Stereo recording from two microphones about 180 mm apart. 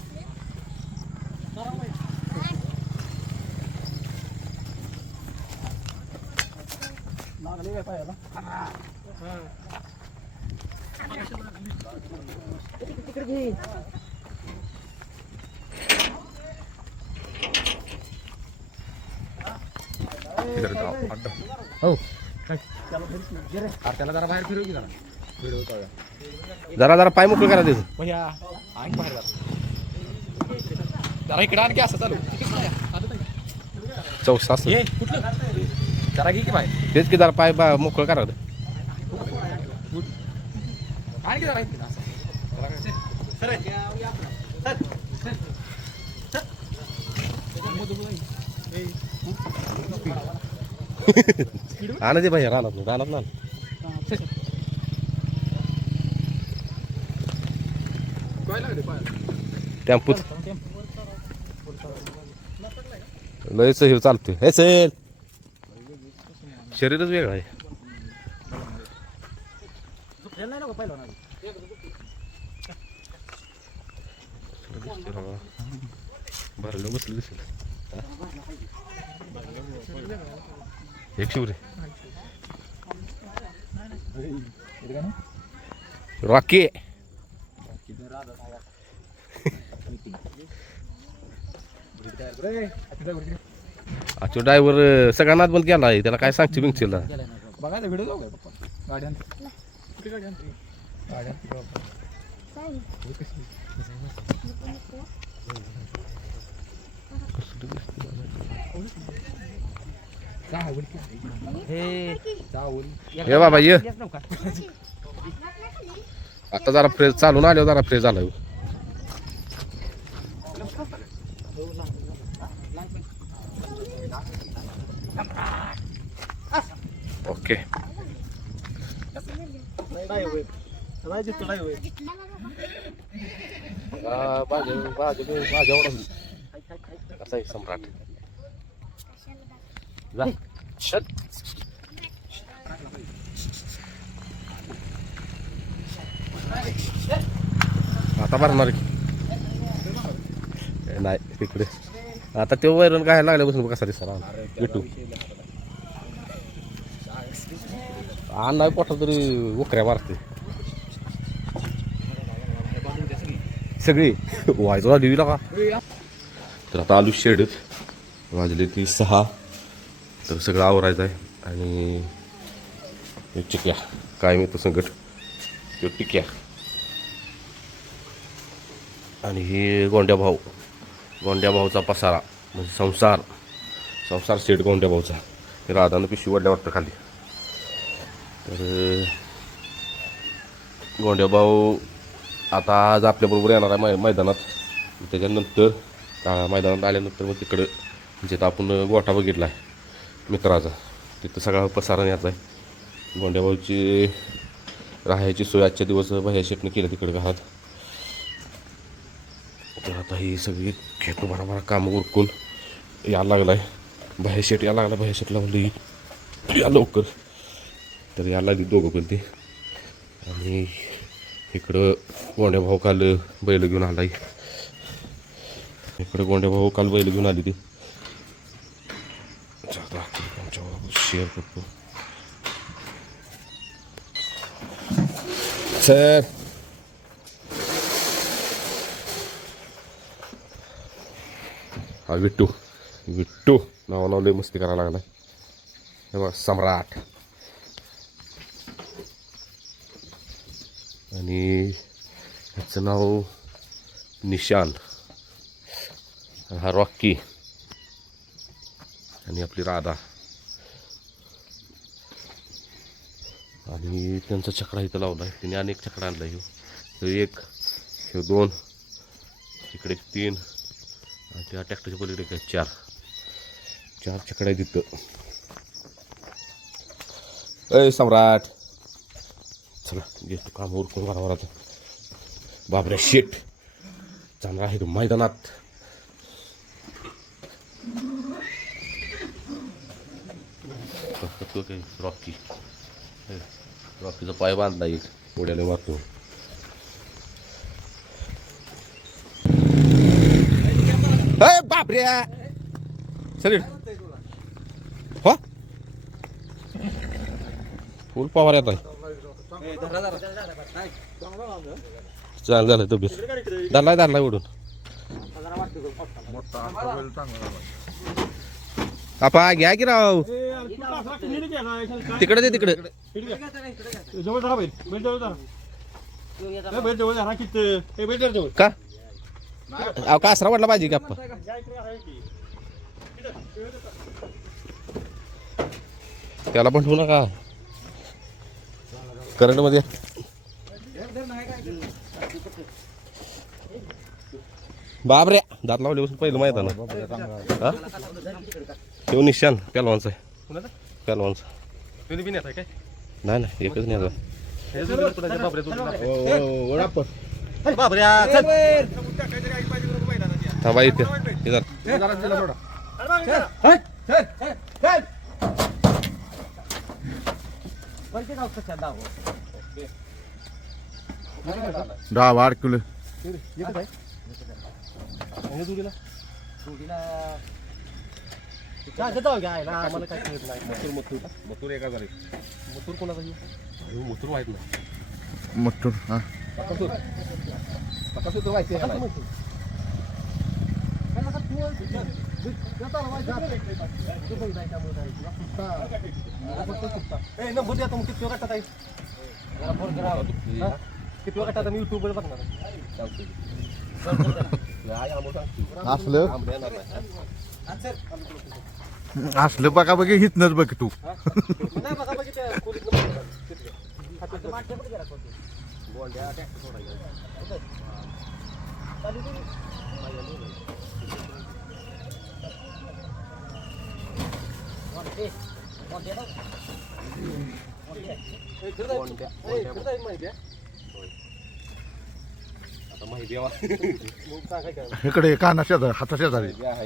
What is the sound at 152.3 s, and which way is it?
A man's voice, 15° right (ahead or behind).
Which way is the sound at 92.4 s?
45° left (ahead or behind).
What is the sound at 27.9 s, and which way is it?
Speech, 40° right (ahead or behind).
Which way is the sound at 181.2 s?
10° right (ahead or behind).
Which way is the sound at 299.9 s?
85° right.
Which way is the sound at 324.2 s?
25° left (ahead or behind).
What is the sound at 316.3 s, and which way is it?
Speech, 15° left (ahead or behind).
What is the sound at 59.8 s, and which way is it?
Speech, 10° right (ahead or behind).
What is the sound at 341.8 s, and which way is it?
Bird, 55° right (ahead or behind).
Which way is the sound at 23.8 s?
65° right (ahead or behind).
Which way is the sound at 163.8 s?
15° right (ahead or behind).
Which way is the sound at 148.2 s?
15° right (ahead or behind).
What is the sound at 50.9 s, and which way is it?
Speech, 30° right (ahead or behind).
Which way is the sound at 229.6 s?
25° right (ahead or behind).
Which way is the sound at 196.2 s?
25° right (ahead or behind).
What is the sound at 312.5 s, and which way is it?
Speech, 35° right (ahead or behind).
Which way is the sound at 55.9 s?
50° right (ahead or behind).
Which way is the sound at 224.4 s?
25° right (ahead or behind).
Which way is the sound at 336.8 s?
40° right (ahead or behind).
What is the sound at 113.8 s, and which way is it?
Speech, 15° left (ahead or behind).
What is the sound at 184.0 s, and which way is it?
Speech, 20° right (ahead or behind).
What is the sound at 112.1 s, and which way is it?
Speech, 50° left (ahead or behind).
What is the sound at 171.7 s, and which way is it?
Speech, 35° right (ahead or behind).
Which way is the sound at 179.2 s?
15° right (ahead or behind).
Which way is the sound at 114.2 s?
35° left (ahead or behind).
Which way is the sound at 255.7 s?
10° right (ahead or behind).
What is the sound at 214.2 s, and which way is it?
Speech, 55° right (ahead or behind).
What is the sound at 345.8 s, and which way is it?
Speech, 15° right (ahead or behind).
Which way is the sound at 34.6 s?
30° right (ahead or behind).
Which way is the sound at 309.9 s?
90° right.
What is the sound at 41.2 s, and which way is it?
Speech, 20° left (ahead or behind).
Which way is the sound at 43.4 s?
75° right (ahead or behind).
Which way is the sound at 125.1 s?
60° right (ahead or behind).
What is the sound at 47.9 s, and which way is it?
Speech, 65° right (ahead or behind).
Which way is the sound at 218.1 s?
45° right (ahead or behind).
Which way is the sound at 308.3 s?
40° right (ahead or behind).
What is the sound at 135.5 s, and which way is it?
Speech, 15° left (ahead or behind).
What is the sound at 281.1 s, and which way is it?
Speech, 25° right (ahead or behind).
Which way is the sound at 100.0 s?
50° left (ahead or behind).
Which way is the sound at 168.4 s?
25° right (ahead or behind).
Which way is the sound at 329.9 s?
35° right (ahead or behind).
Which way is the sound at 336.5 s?
20° right (ahead or behind).